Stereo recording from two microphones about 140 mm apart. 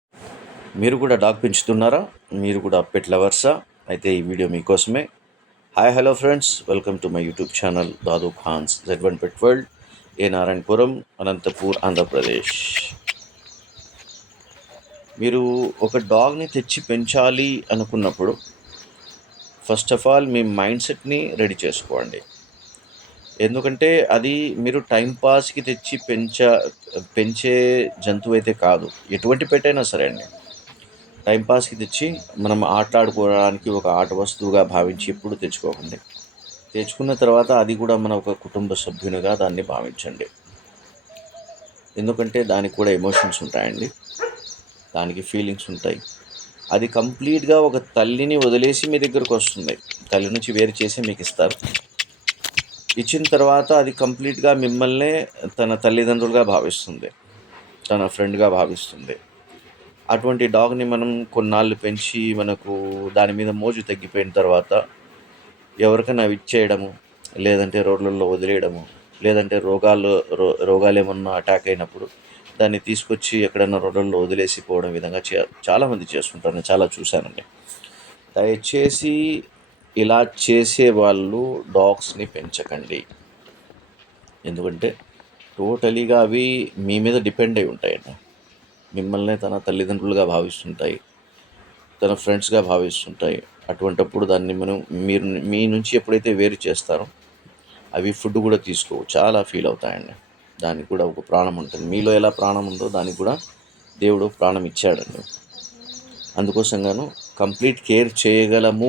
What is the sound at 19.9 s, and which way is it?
Speech, 50° right (ahead or behind).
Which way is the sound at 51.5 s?
5° left (ahead or behind).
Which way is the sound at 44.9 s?
45° right (ahead or behind).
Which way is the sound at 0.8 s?
50° right (ahead or behind).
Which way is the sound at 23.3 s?
50° right (ahead or behind).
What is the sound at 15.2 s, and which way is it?
Speech, 50° right (ahead or behind).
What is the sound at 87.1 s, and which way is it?
Speech, 45° right (ahead or behind).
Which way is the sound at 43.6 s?
45° right (ahead or behind).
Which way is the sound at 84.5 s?
45° right (ahead or behind).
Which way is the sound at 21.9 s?
40° right (ahead or behind).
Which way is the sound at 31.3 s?
45° right (ahead or behind).